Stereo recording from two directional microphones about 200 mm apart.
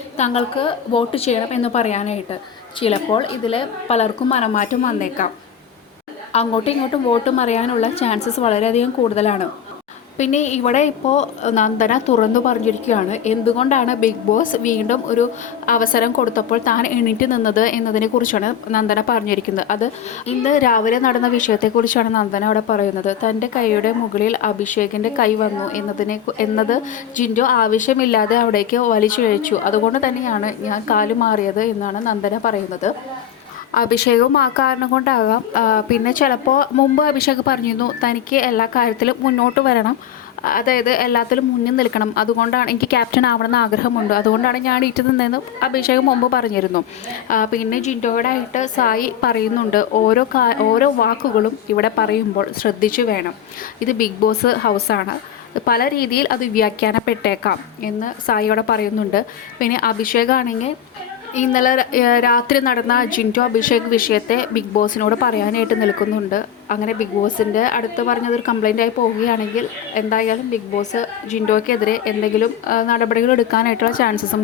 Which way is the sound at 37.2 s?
50° left (ahead or behind).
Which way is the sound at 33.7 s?
50° left (ahead or behind).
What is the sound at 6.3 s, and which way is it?
A woman's voice, 30° left (ahead or behind).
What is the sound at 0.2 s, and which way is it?
A woman's voice, 30° left (ahead or behind).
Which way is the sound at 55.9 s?
50° left (ahead or behind).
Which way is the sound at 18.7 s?
45° left (ahead or behind).